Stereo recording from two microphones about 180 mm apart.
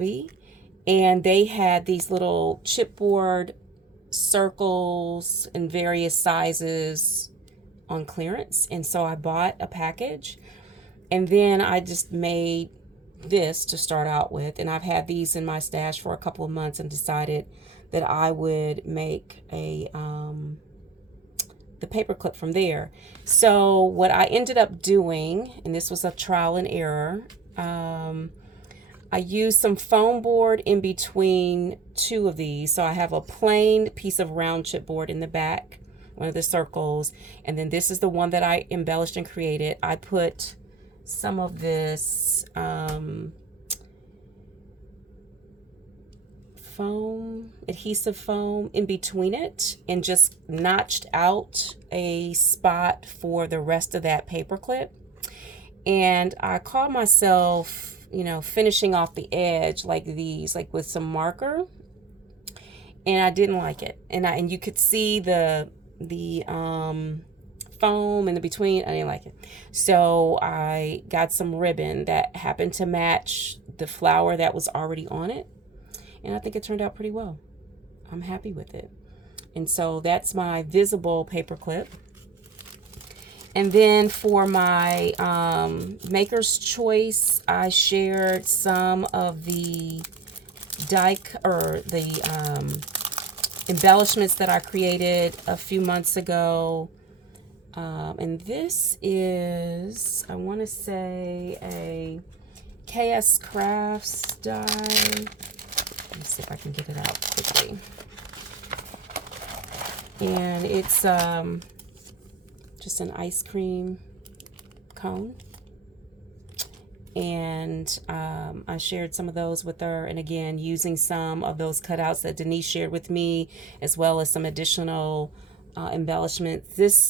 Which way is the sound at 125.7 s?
30° right (ahead or behind).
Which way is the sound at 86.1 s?
60° right (ahead or behind).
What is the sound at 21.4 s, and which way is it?
Speech, 40° right (ahead or behind).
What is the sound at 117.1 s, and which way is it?
Speech, 30° right (ahead or behind).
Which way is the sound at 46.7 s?
40° right (ahead or behind).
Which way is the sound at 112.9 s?
25° right (ahead or behind).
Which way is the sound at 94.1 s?
65° right (ahead or behind).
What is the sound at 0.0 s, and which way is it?
A woman's voice, 45° right (ahead or behind).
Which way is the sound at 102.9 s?
50° right (ahead or behind).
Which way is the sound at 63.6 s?
50° right (ahead or behind).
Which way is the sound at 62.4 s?
30° right (ahead or behind).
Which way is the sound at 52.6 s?
45° right (ahead or behind).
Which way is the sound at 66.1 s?
35° right (ahead or behind).